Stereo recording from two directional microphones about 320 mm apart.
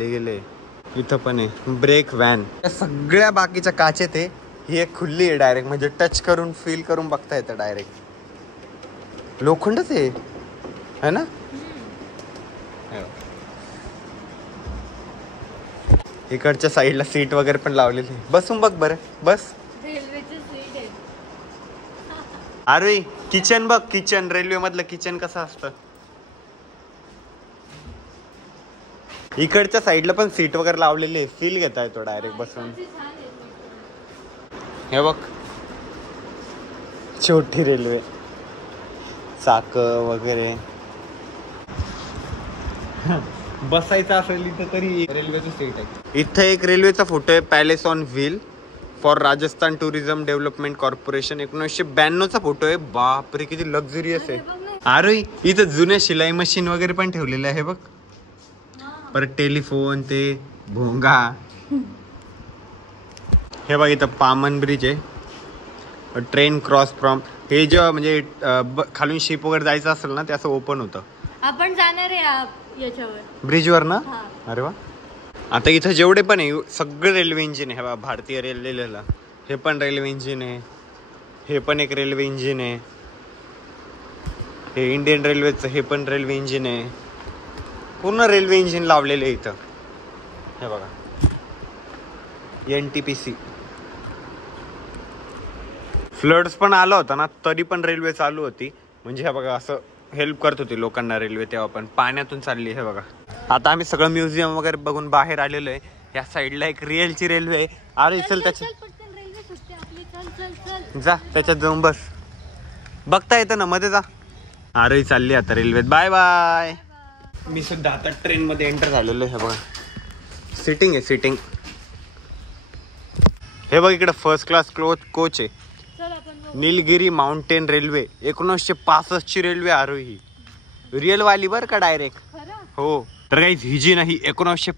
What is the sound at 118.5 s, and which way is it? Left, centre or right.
Speech, right.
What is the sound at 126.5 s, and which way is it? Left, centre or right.
A man's voice, centre.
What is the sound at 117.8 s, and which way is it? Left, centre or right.
Speech, centre.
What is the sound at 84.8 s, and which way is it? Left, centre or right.
Speech, centre.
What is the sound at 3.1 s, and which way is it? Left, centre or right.
Speech, centre.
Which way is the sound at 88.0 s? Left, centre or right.
Centre.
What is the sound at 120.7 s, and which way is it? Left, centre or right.
Speech, centre.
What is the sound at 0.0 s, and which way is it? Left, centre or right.
Speech, centre.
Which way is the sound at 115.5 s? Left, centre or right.
Centre.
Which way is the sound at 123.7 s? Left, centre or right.
Centre.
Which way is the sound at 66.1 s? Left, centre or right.
Centre.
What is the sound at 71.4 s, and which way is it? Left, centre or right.
A woman's voice, left.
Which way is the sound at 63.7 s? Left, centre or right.
Centre.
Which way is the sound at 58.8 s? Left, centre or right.
Centre.